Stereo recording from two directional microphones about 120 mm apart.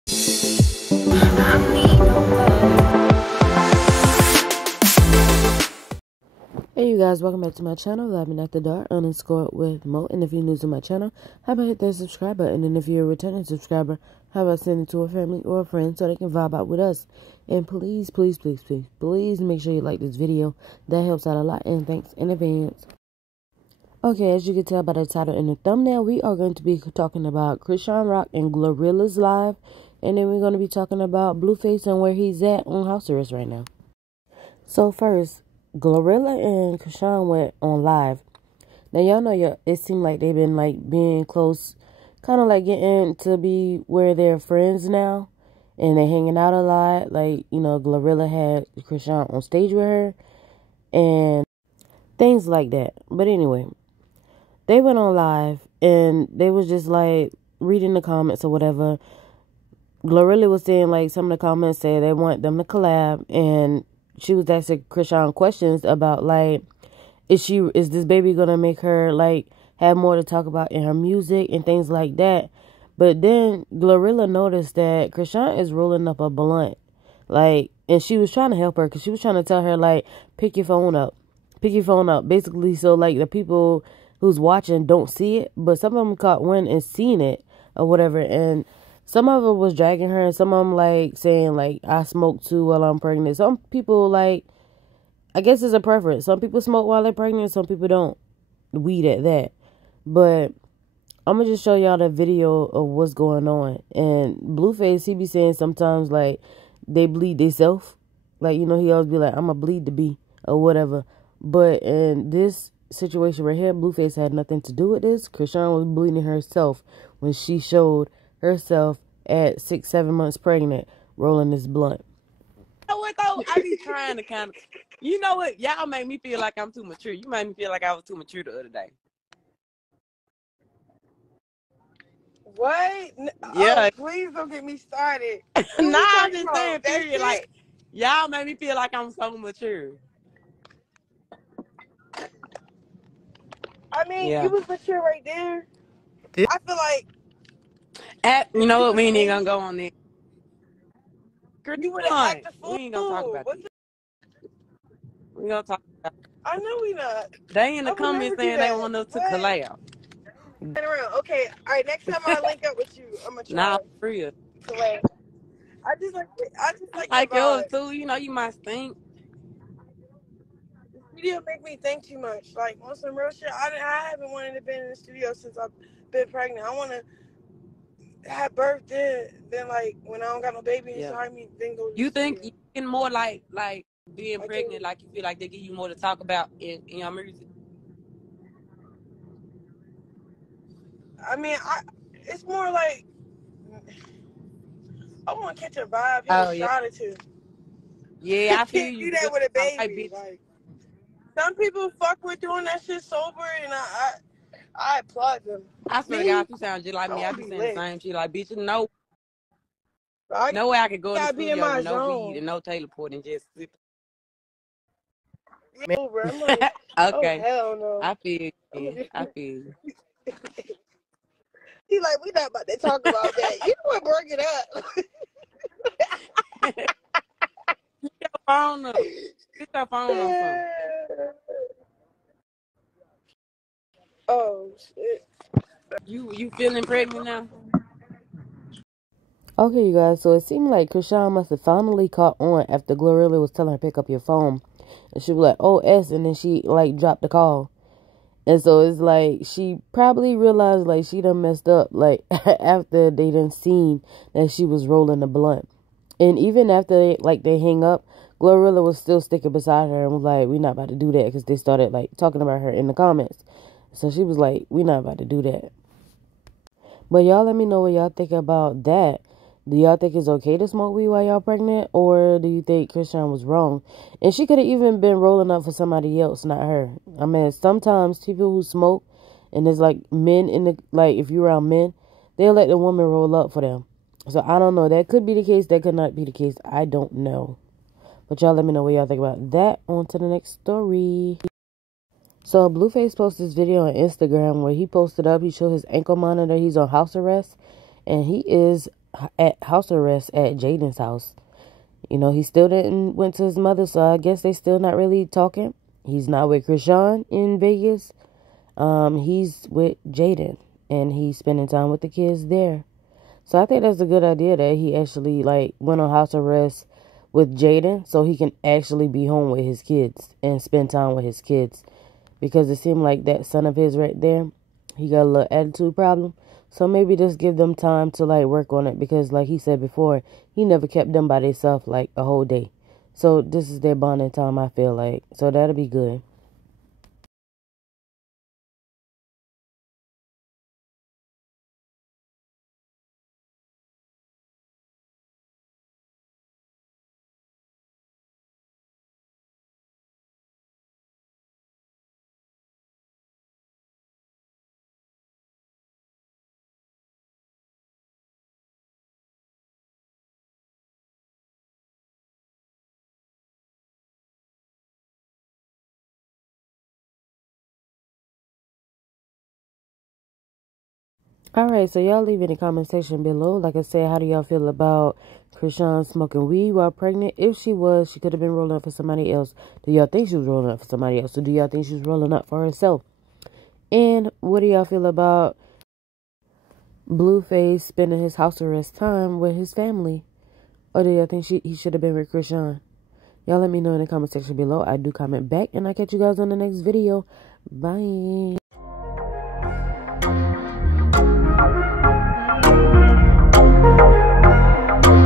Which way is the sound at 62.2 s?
45° right (ahead or behind).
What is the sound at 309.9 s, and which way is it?
Speech, 45° right (ahead or behind).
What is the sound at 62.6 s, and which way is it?
Speech, 55° right (ahead or behind).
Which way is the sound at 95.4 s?
55° right (ahead or behind).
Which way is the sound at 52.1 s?
60° right (ahead or behind).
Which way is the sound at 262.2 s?
40° right (ahead or behind).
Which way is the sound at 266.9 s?
45° right (ahead or behind).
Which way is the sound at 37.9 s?
55° right (ahead or behind).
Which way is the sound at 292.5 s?
40° right (ahead or behind).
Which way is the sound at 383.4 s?
50° right (ahead or behind).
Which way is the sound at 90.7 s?
55° right (ahead or behind).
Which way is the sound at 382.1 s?
50° right (ahead or behind).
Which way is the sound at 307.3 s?
15° right (ahead or behind).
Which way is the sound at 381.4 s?
30° right (ahead or behind).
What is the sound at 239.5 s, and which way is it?
Speech, 45° right (ahead or behind).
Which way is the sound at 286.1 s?
50° right (ahead or behind).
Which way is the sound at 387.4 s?
45° right (ahead or behind).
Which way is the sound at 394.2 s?
50° right (ahead or behind).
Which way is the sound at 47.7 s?
45° right (ahead or behind).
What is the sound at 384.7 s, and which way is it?
Speech, 50° right (ahead or behind).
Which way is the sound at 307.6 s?
40° right (ahead or behind).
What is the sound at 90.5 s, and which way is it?
Speech, 25° right (ahead or behind).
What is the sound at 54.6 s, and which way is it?
A woman's voice, 55° right (ahead or behind).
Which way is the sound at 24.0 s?
50° right (ahead or behind).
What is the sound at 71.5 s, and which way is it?
Speech, 50° right (ahead or behind).